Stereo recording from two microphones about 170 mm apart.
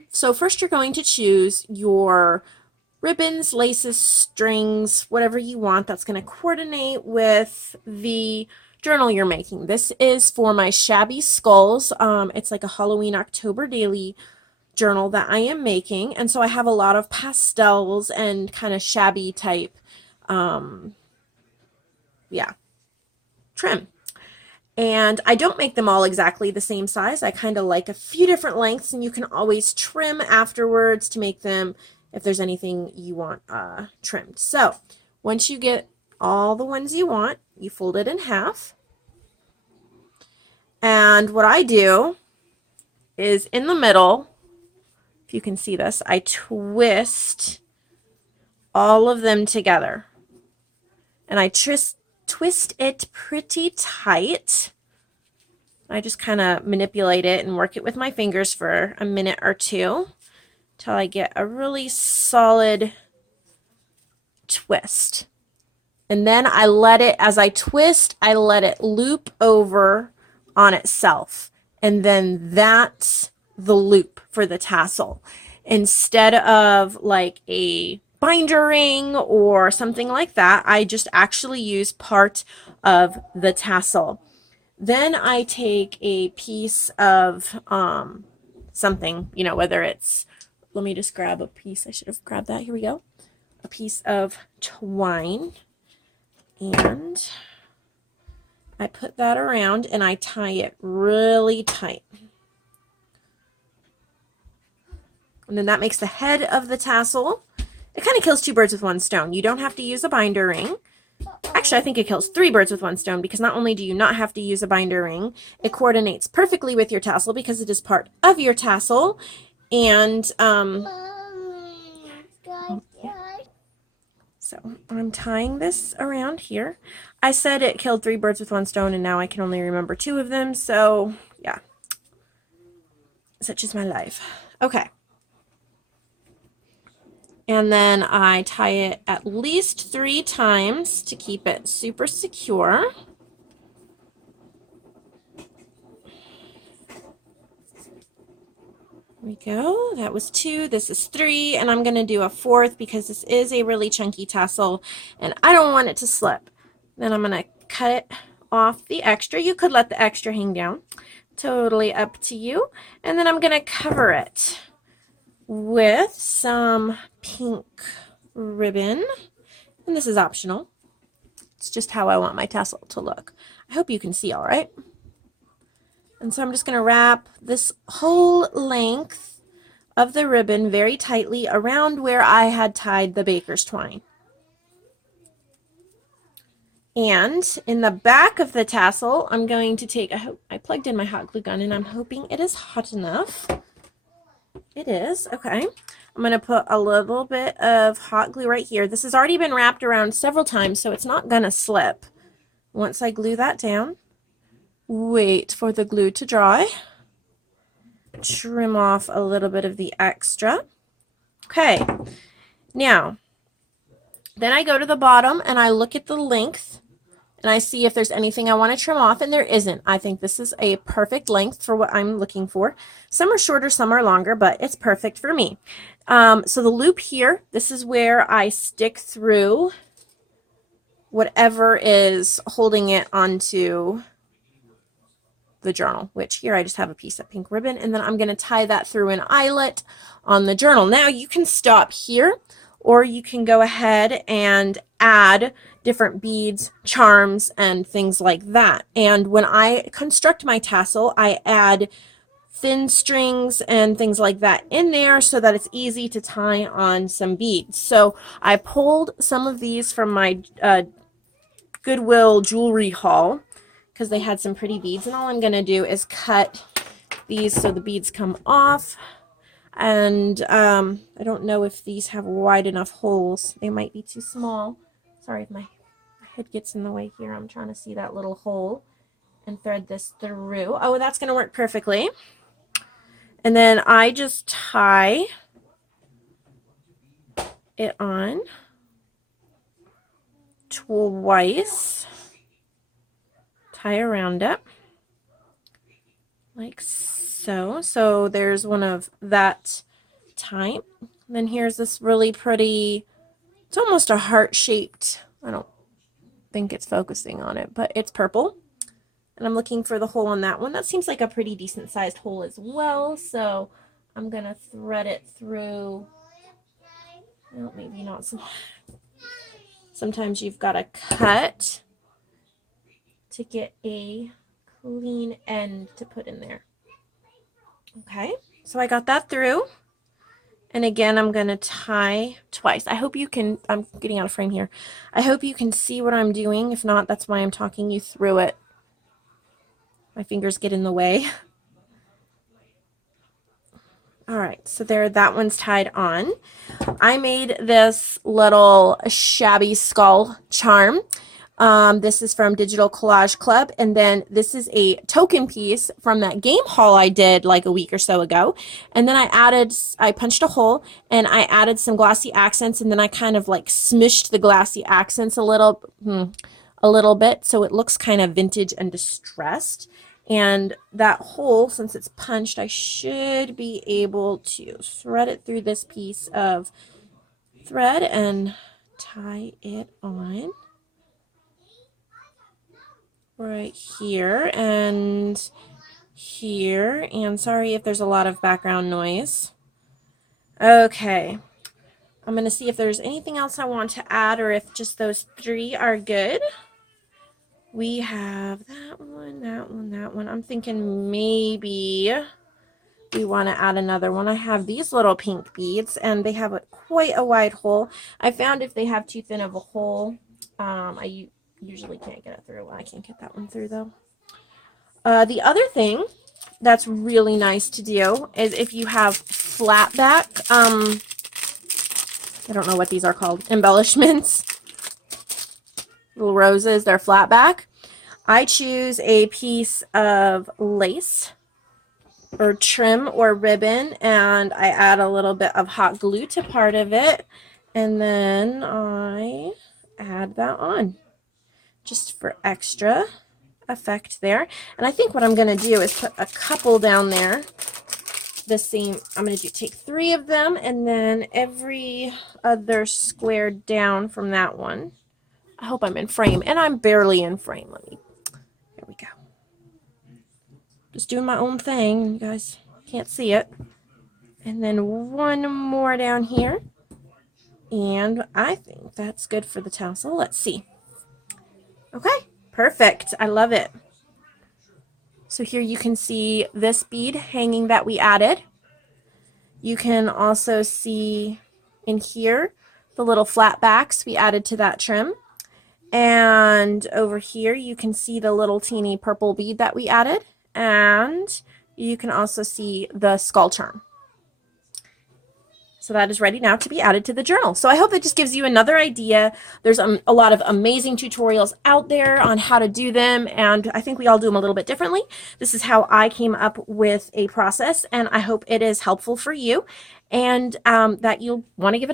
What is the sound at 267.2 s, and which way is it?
Speech, 45° left (ahead or behind).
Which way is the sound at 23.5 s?
15° right (ahead or behind).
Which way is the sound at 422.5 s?
25° right (ahead or behind).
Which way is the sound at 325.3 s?
20° right (ahead or behind).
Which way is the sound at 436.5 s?
50° left (ahead or behind).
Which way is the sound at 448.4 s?
55° left (ahead or behind).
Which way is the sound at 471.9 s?
15° left (ahead or behind).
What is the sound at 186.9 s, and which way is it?
Speech, 20° right (ahead or behind).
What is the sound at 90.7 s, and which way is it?
Speech, 35° left (ahead or behind).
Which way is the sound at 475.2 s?
15° right (ahead or behind).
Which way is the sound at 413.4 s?
15° left (ahead or behind).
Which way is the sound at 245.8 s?
15° left (ahead or behind).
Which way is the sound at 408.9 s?
25° right (ahead or behind).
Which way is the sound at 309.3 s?
20° right (ahead or behind).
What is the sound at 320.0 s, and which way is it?
Speech, 35° left (ahead or behind).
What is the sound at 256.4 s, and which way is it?
A woman's voice, 25° left (ahead or behind).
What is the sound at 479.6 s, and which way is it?
Speech, 15° right (ahead or behind).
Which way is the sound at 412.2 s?
25° right (ahead or behind).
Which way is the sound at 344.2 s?
20° right (ahead or behind).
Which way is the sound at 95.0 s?
20° left (ahead or behind).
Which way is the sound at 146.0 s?
35° right (ahead or behind).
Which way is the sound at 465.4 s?
5° left (ahead or behind).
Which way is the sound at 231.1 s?
20° right (ahead or behind).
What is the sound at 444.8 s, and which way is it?
Speech, 20° left (ahead or behind).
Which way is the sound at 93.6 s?
15° left (ahead or behind).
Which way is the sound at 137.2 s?
40° right (ahead or behind).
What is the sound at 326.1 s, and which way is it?
A woman's voice, 20° right (ahead or behind).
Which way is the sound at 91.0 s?
55° left (ahead or behind).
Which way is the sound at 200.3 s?
40° left (ahead or behind).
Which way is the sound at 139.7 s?
35° right (ahead or behind).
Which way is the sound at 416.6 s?
20° left (ahead or behind).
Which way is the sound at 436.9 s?
25° left (ahead or behind).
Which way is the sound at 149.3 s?
35° right (ahead or behind).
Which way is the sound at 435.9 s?
25° left (ahead or behind).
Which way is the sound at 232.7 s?
20° right (ahead or behind).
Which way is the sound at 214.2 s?
10° right (ahead or behind).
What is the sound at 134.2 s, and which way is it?
Speech, 40° right (ahead or behind).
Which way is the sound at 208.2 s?
20° right (ahead or behind).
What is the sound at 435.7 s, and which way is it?
Speech, centre (ahead or behind).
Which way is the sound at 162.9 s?
5° left (ahead or behind).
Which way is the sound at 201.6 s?
10° right (ahead or behind).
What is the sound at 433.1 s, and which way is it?
Speech, 10° right (ahead or behind).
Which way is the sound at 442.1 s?
20° right (ahead or behind).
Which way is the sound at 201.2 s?
15° left (ahead or behind).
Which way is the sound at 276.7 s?
45° right (ahead or behind).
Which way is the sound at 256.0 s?
10° left (ahead or behind).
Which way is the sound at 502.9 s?
Centre (ahead or behind).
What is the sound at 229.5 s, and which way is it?
Speech, 45° left (ahead or behind).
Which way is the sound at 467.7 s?
20° right (ahead or behind).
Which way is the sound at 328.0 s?
40° right (ahead or behind).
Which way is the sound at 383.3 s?
30° right (ahead or behind).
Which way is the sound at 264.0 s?
30° left (ahead or behind).